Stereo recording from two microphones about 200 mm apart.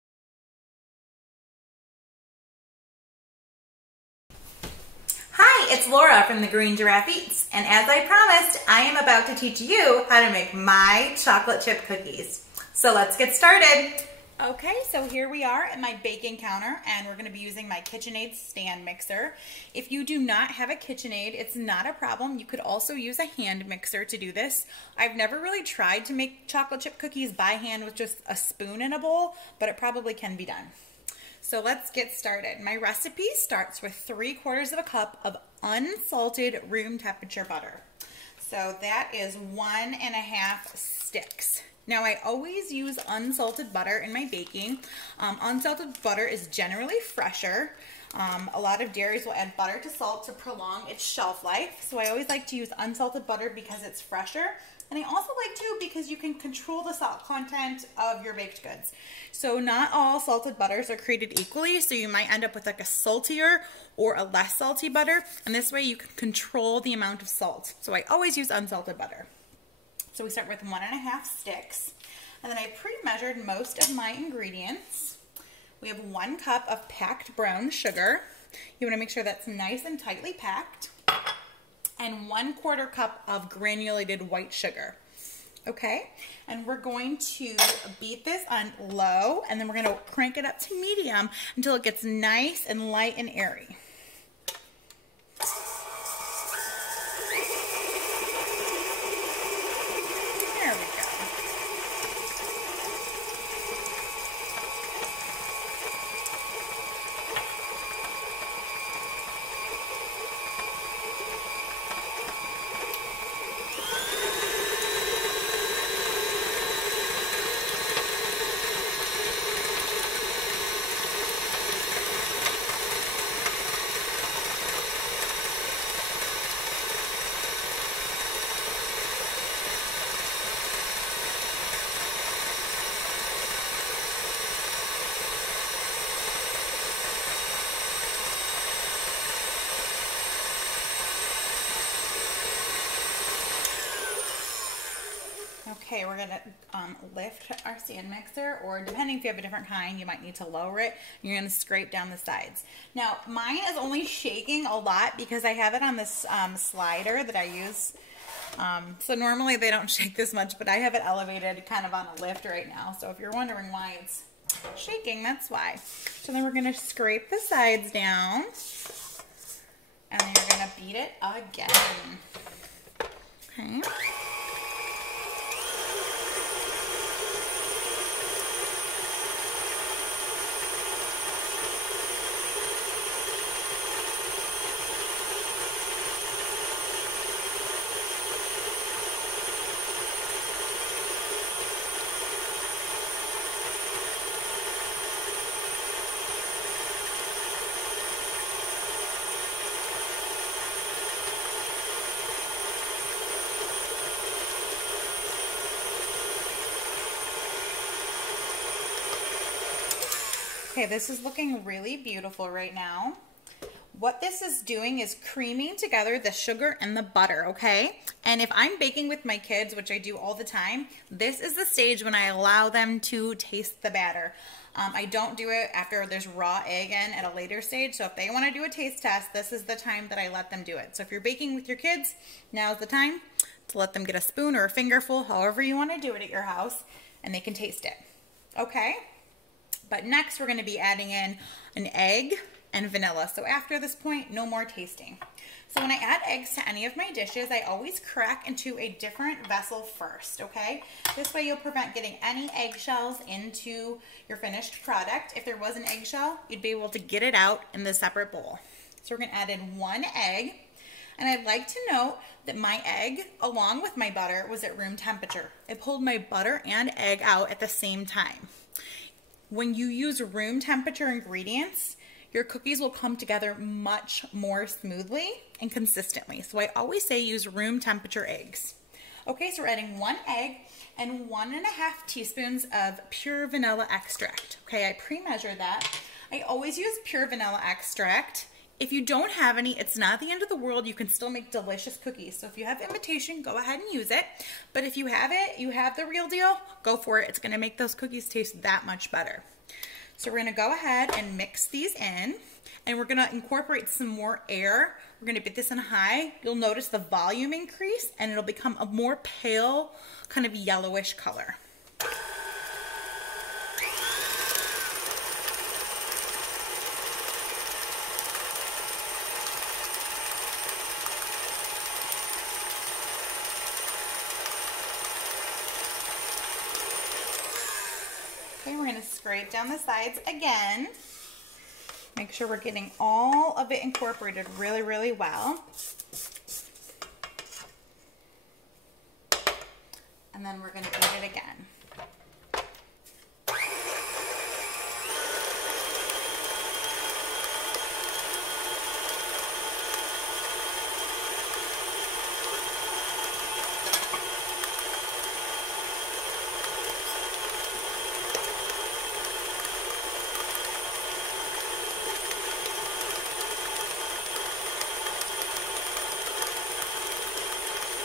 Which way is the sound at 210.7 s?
45° left (ahead or behind).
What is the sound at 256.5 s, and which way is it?
Speech, 45° left (ahead or behind).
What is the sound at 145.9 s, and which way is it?
Speech, 50° left (ahead or behind).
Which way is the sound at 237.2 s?
50° left (ahead or behind).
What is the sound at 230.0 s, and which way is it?
A woman's voice, 50° left (ahead or behind).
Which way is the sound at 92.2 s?
50° left (ahead or behind).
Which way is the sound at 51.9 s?
45° left (ahead or behind).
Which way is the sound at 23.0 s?
50° left (ahead or behind).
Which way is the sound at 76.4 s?
50° left (ahead or behind).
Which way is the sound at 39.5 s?
45° left (ahead or behind).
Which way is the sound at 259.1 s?
50° left (ahead or behind).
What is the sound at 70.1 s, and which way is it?
Speech, 40° left (ahead or behind).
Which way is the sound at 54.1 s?
35° left (ahead or behind).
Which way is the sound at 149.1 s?
45° left (ahead or behind).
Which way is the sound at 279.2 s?
45° left (ahead or behind).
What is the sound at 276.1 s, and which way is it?
A woman's voice, 55° left (ahead or behind).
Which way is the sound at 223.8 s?
45° left (ahead or behind).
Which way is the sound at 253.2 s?
45° left (ahead or behind).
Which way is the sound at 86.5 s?
35° left (ahead or behind).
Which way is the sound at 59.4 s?
45° left (ahead or behind).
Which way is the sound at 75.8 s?
30° left (ahead or behind).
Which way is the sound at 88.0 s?
30° left (ahead or behind).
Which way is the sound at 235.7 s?
35° left (ahead or behind).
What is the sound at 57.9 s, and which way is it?
Speech, 30° left (ahead or behind).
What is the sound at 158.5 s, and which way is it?
Speech, 40° left (ahead or behind).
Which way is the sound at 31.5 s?
55° left (ahead or behind).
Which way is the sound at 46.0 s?
50° left (ahead or behind).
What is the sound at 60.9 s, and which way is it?
Speech, 60° left (ahead or behind).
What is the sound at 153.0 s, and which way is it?
Speech, 30° left (ahead or behind).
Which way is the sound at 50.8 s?
30° left (ahead or behind).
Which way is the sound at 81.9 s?
35° left (ahead or behind).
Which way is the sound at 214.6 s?
45° left (ahead or behind).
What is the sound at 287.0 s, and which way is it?
A woman's voice, 45° left (ahead or behind).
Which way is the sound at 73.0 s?
30° left (ahead or behind).